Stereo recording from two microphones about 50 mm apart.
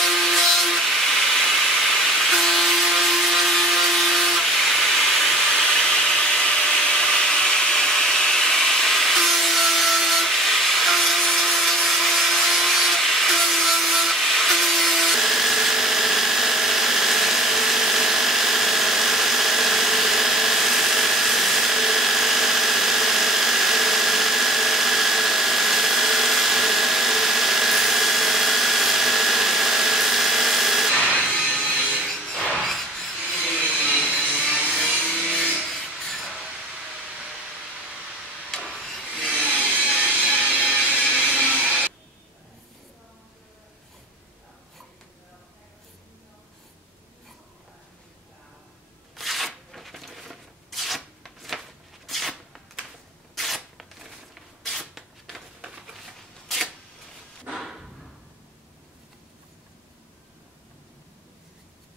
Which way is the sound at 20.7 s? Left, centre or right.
Centre.